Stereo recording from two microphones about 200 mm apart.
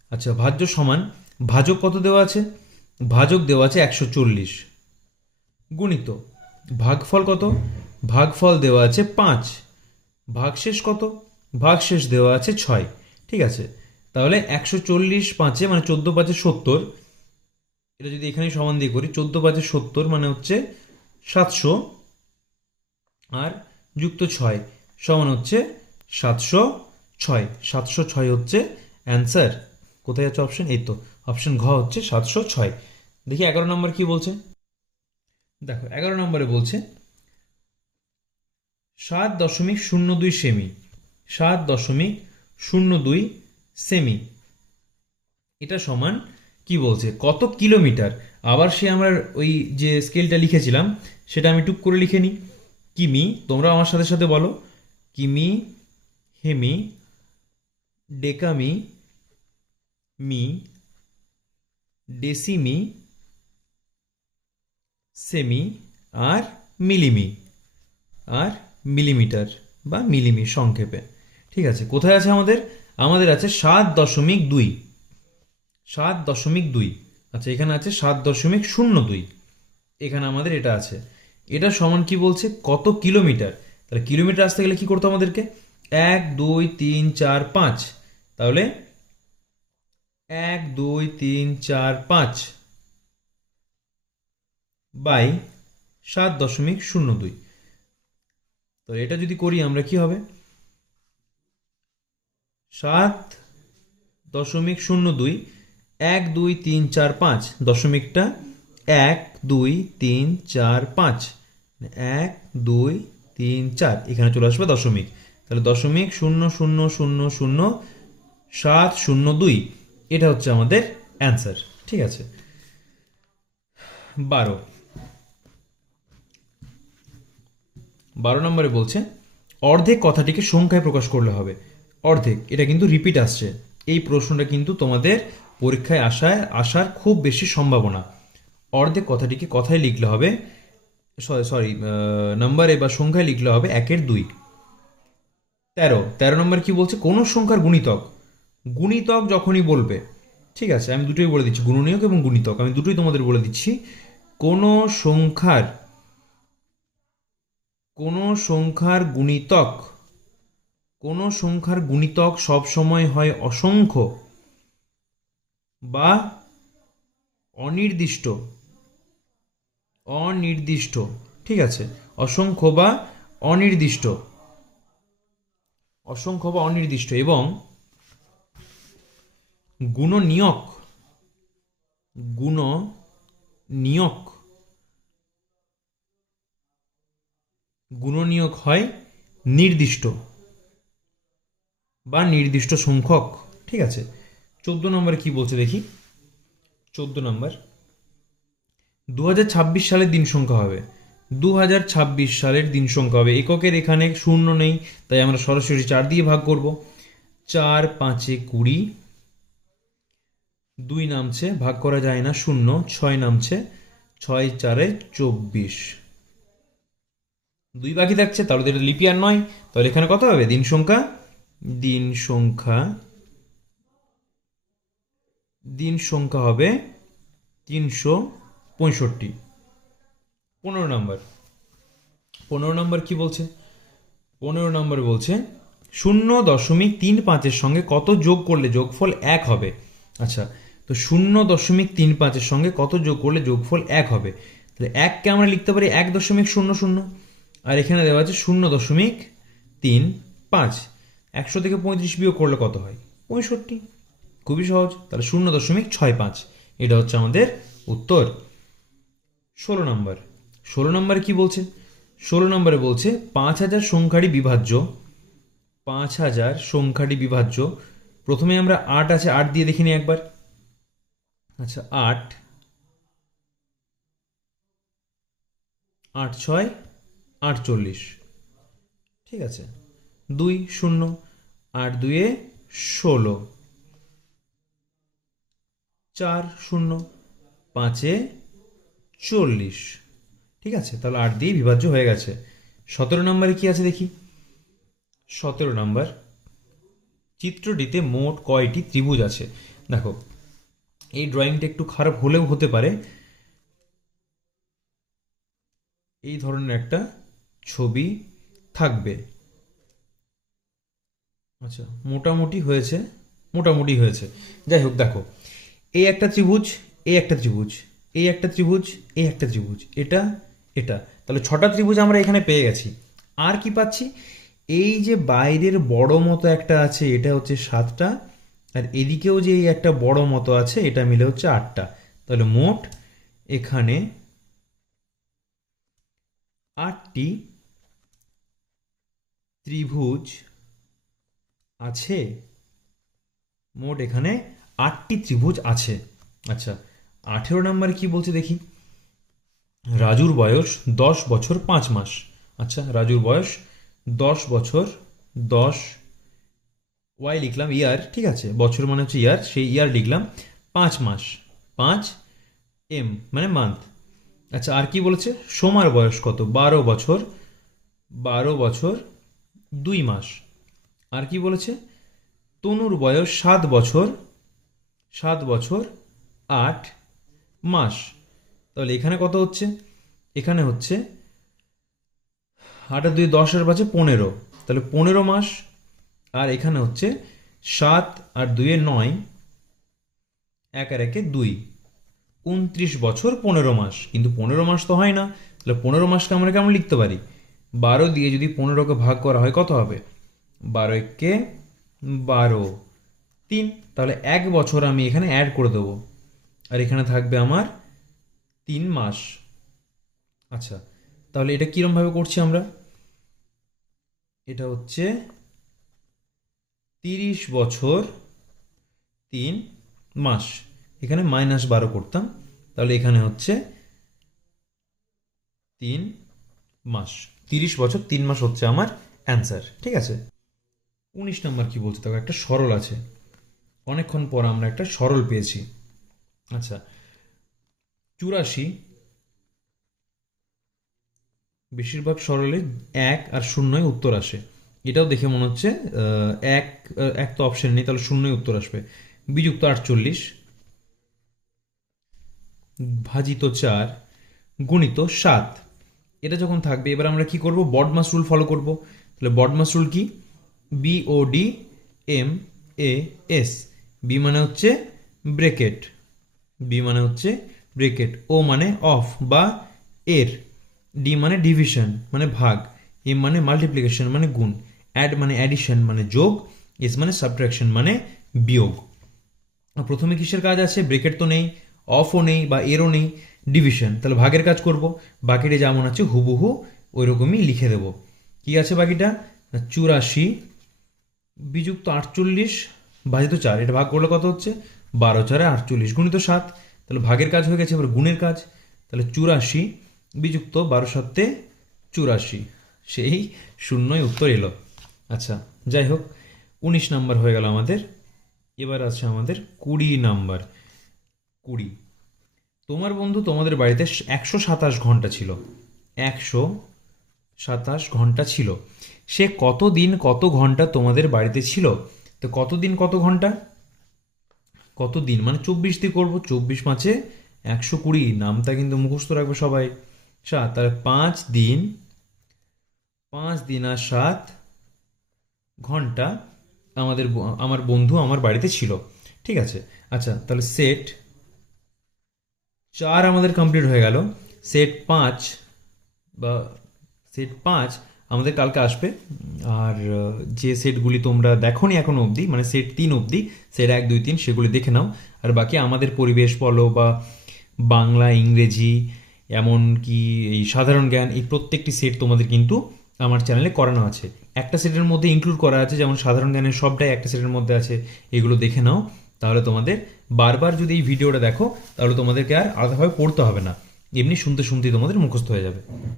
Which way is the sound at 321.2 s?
15° left (ahead or behind).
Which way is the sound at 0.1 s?
45° left (ahead or behind).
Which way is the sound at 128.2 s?
40° left (ahead or behind).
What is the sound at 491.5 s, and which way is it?
Speech, 50° left (ahead or behind).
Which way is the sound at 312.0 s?
50° left (ahead or behind).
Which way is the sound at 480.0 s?
45° left (ahead or behind).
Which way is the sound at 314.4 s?
15° left (ahead or behind).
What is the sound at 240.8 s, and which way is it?
Speech, 50° left (ahead or behind).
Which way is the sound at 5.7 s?
45° left (ahead or behind).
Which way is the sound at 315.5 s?
40° left (ahead or behind).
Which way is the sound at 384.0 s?
45° left (ahead or behind).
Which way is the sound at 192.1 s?
50° left (ahead or behind).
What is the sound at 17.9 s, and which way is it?
Speech, 40° left (ahead or behind).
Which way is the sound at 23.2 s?
45° left (ahead or behind).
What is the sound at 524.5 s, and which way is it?
Speech, 50° left (ahead or behind).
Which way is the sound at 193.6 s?
40° left (ahead or behind).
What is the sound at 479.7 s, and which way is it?
Speech, 45° left (ahead or behind).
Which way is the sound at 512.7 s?
50° left (ahead or behind).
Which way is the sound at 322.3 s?
30° left (ahead or behind).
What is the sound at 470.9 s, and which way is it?
Speech, 45° left (ahead or behind).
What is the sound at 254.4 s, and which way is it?
Speech, 50° left (ahead or behind).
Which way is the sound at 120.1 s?
40° left (ahead or behind).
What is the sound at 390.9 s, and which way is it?
Speech, 45° left (ahead or behind).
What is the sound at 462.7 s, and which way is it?
Speech, 45° left (ahead or behind).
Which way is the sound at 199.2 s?
45° left (ahead or behind).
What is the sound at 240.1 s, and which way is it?
Speech, 40° left (ahead or behind).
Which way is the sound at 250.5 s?
45° left (ahead or behind).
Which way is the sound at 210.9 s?
50° left (ahead or behind).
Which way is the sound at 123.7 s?
50° left (ahead or behind).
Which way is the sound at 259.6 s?
50° left (ahead or behind).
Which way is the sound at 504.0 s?
45° left (ahead or behind).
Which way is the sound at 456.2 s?
45° left (ahead or behind).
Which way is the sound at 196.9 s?
35° left (ahead or behind).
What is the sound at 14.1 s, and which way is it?
Speech, 45° left (ahead or behind).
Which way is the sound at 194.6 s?
50° left (ahead or behind).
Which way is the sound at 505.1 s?
35° left (ahead or behind).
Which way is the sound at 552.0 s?
45° left (ahead or behind).